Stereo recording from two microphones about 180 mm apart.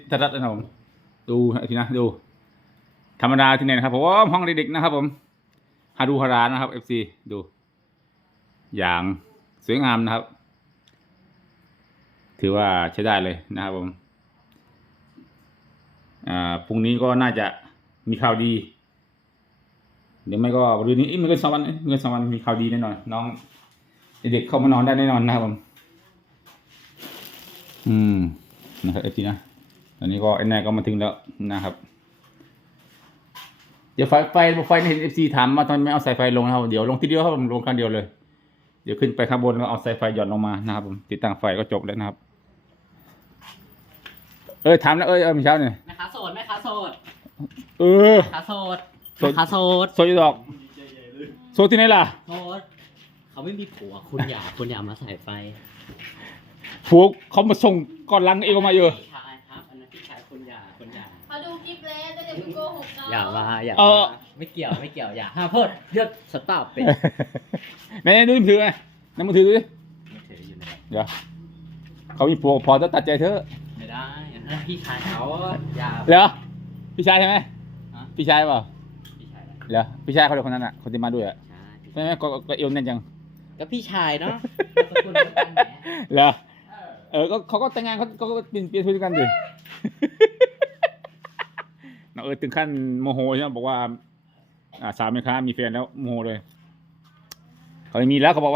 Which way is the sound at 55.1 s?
40° left (ahead or behind).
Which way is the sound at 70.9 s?
25° left (ahead or behind).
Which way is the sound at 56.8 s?
25° left (ahead or behind).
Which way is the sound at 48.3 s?
5° right (ahead or behind).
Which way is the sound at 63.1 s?
55° left (ahead or behind).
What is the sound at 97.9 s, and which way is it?
Speech, 10° right (ahead or behind).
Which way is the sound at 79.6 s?
20° left (ahead or behind).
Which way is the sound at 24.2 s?
25° left (ahead or behind).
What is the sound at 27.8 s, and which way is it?
Speech, 35° left (ahead or behind).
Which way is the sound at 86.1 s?
30° left (ahead or behind).